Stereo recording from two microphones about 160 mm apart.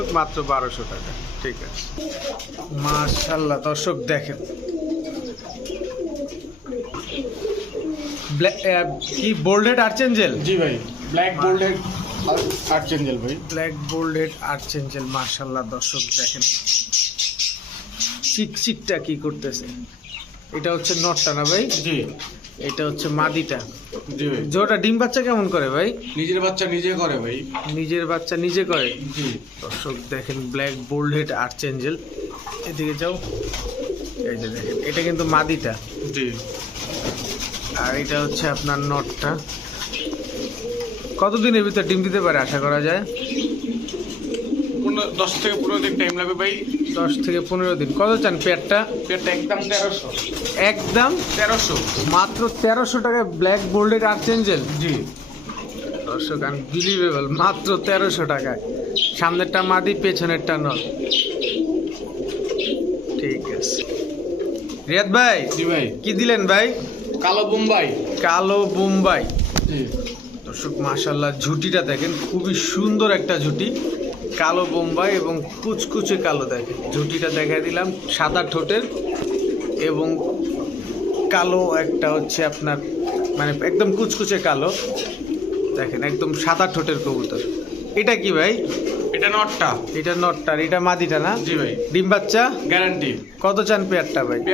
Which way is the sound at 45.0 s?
35° right (ahead or behind).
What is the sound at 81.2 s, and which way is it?
A man's voice, 10° left (ahead or behind).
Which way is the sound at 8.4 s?
15° left (ahead or behind).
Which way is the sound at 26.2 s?
65° right (ahead or behind).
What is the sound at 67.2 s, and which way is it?
A man's voice, 60° right (ahead or behind).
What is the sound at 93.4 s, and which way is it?
A man's voice, 5° left (ahead or behind).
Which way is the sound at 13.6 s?
15° left (ahead or behind).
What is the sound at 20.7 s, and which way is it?
Speech, 20° left (ahead or behind).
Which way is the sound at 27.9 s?
Centre (ahead or behind).